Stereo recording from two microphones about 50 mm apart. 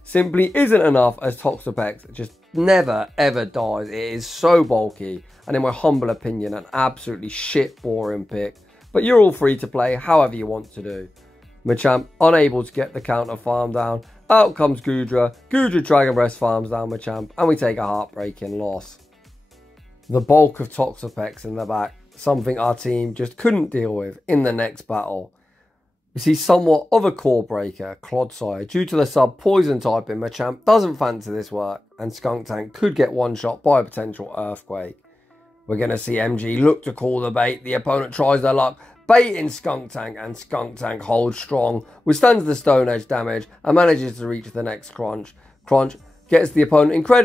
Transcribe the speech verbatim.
simply isn't enough, as Toxapex just never ever dies. It is so bulky, and in my humble opinion, an absolutely shit boring pick. But you're all free to play however you want to do. Machamp unable to get the counter farm down. Out comes Goodra. Goodra Dragon Breath farms down Machamp, and we take a heartbreaking loss. The bulk of Toxapex in the back, something our team just couldn't deal with in the next battle. We see somewhat of a core breaker, Clodsire. Due to the sub-poison type in Machamp doesn't fancy this work, and Skuntank could get one-shot by a potential Earthquake. We're going to see M G look to call the bait. The opponent tries their luck, baiting Skuntank, and Skuntank holds strong, withstands the Stone Edge damage, and manages to reach the next Crunch. Crunch gets the opponent incredibly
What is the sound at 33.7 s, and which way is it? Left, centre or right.
Speech, left.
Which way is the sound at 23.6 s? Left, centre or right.
Left.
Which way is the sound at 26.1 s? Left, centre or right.
Centre.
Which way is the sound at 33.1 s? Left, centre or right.
Centre.